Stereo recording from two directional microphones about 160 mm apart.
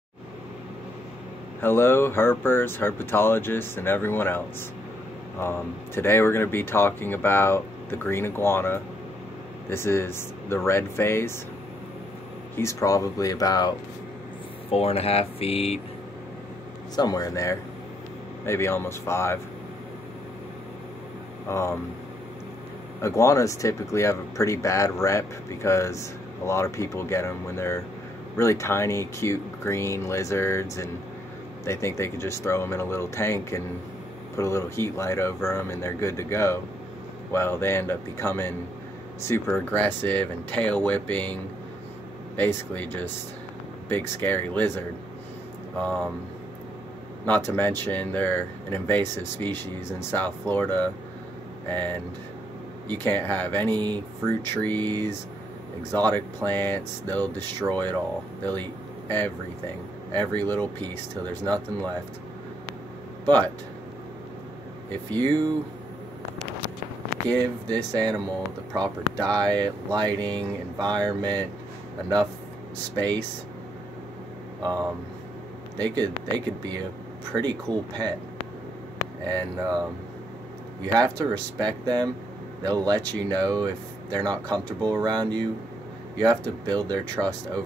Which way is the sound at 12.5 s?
20° left (ahead or behind).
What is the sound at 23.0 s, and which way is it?
Speech, 20° left (ahead or behind).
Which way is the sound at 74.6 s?
25° right (ahead or behind).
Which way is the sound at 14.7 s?
40° left (ahead or behind).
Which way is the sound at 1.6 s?
15° left (ahead or behind).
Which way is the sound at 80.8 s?
25° right (ahead or behind).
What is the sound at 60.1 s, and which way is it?
Speech, 10° left (ahead or behind).